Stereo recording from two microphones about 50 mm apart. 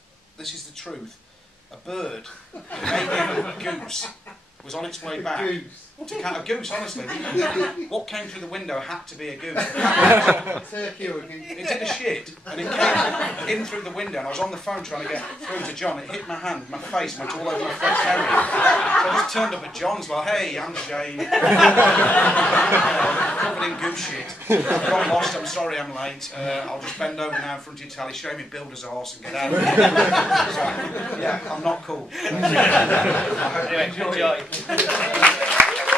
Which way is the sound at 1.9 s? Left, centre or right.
Centre.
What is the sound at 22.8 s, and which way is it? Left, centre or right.
A man's voice, centre.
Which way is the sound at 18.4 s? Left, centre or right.
Left.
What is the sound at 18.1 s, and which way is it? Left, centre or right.
Chatter, centre.